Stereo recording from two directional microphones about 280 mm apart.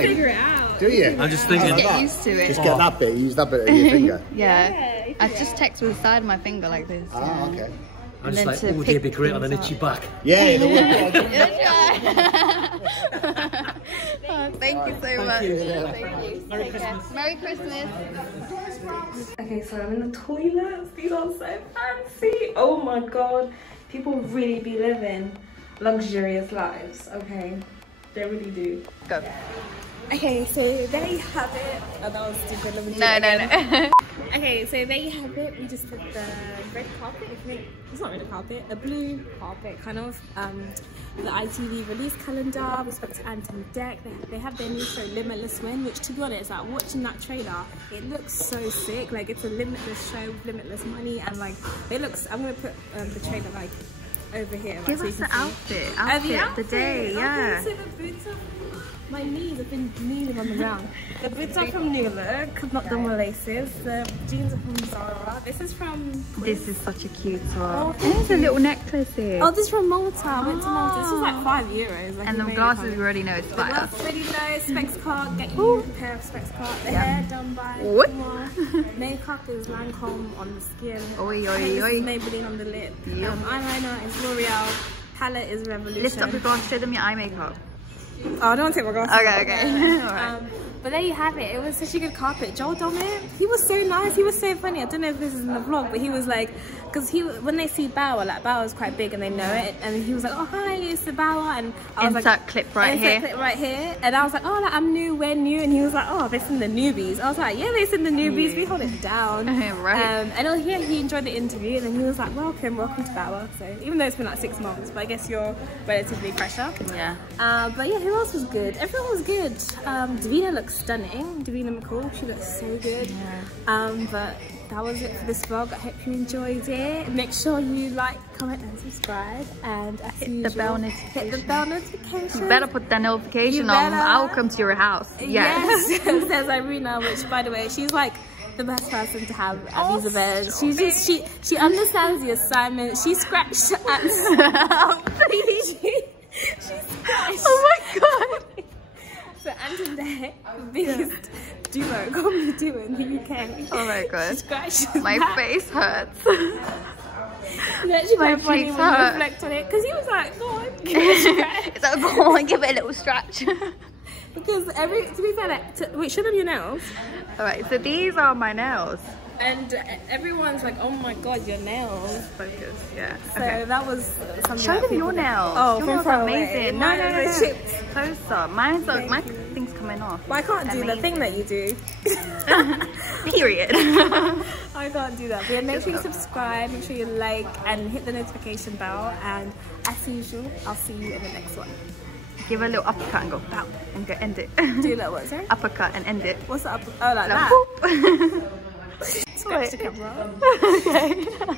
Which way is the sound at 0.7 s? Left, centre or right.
Right.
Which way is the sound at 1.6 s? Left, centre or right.
Right.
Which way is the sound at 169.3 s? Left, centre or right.
Right.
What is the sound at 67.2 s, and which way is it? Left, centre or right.
Speech, centre.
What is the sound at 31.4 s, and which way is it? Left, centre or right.
A woman's voice, centre.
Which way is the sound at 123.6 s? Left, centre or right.
Centre.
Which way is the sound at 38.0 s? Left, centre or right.
Centre.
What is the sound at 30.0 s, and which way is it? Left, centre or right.
Speech, right.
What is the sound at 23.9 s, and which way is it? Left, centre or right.
A woman's voice, centre.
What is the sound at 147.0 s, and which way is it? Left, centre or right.
A woman's voice, centre.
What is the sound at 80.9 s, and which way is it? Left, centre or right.
Speech, centre.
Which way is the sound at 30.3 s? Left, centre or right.
Centre.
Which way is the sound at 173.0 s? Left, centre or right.
Centre.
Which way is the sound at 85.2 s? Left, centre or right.
Centre.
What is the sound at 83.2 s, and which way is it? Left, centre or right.
Speech, centre.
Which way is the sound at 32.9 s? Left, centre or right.
Centre.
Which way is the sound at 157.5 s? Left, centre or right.
Centre.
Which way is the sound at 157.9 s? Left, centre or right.
Centre.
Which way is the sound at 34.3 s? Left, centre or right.
Right.